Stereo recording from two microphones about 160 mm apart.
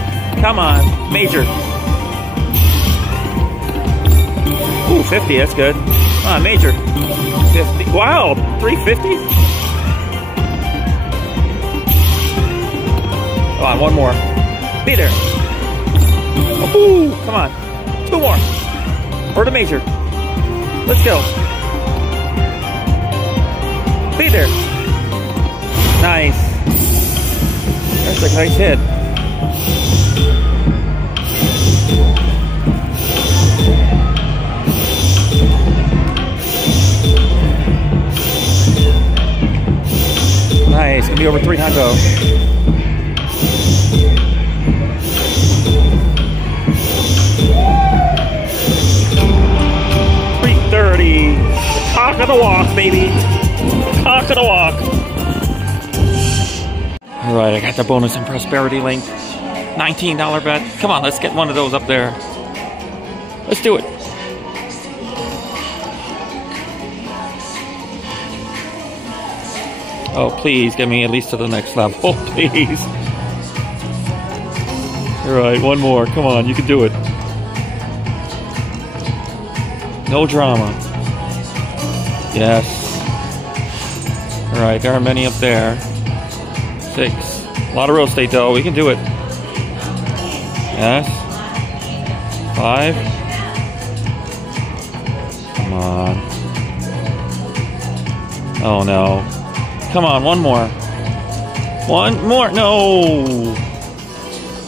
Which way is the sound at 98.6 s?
5° left (ahead or behind).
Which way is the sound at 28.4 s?
20° right (ahead or behind).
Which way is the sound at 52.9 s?
10° right (ahead or behind).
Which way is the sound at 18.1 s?
15° right (ahead or behind).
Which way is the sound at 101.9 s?
5° left (ahead or behind).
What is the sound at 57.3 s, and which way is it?
Speech, 5° right (ahead or behind).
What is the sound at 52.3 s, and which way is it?
Speech, 20° right (ahead or behind).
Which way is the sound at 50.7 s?
15° right (ahead or behind).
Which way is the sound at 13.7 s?
10° right (ahead or behind).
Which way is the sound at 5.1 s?
10° right (ahead or behind).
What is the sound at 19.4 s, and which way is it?
Speech, 15° right (ahead or behind).